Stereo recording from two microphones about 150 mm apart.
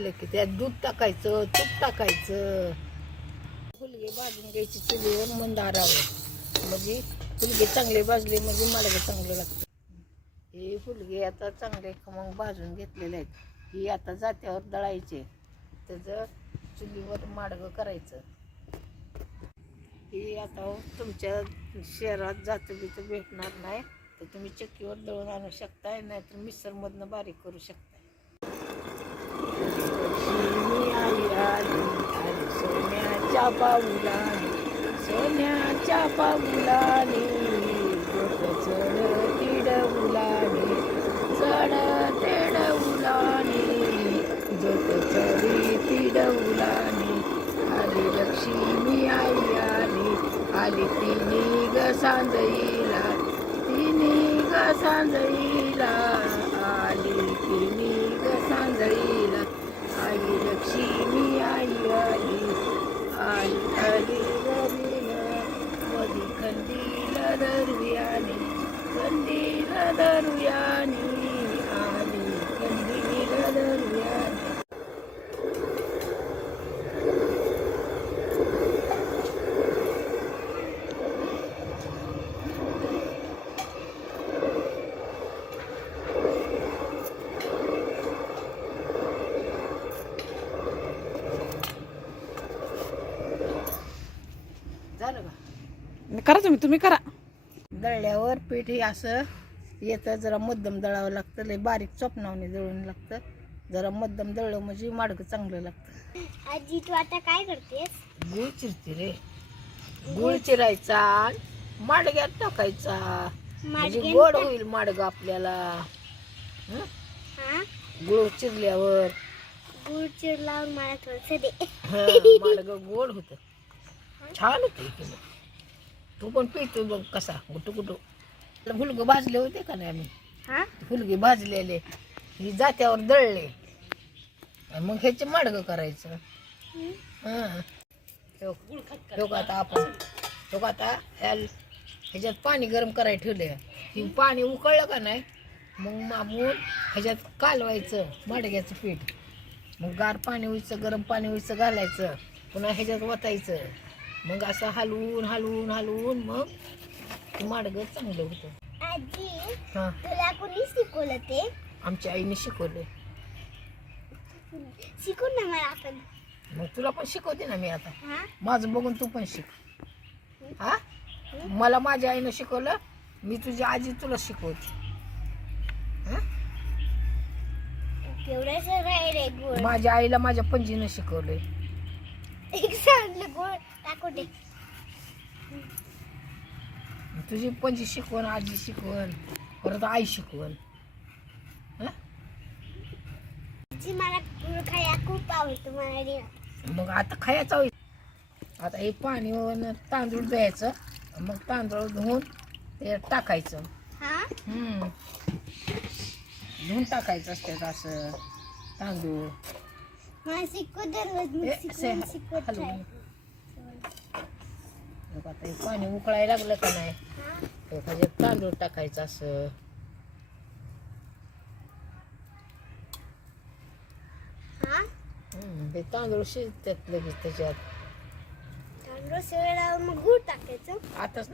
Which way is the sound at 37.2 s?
5° right (ahead or behind).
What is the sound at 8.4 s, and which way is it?
Speech, 25° left (ahead or behind).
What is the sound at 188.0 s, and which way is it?
Speech, 10° right (ahead or behind).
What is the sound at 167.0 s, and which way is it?
Speech, 30° right (ahead or behind).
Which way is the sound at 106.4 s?
20° left (ahead or behind).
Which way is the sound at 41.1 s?
20° right (ahead or behind).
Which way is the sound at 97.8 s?
20° right (ahead or behind).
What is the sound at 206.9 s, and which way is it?
Speech, 5° right (ahead or behind).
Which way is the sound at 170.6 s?
25° right (ahead or behind).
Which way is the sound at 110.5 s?
30° right (ahead or behind).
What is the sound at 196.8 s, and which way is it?
Speech, centre (ahead or behind).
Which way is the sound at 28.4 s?
5° right (ahead or behind).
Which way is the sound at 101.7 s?
20° right (ahead or behind).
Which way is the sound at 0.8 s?
20° right (ahead or behind).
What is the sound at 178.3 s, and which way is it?
A child's voice, 10° left (ahead or behind).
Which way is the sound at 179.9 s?
30° right (ahead or behind).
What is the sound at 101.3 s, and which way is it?
Speech, centre (ahead or behind).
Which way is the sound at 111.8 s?
25° right (ahead or behind).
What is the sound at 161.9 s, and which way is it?
Speech, 30° right (ahead or behind).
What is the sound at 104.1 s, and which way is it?
A woman's voice, 20° right (ahead or behind).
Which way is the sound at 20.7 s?
Centre (ahead or behind).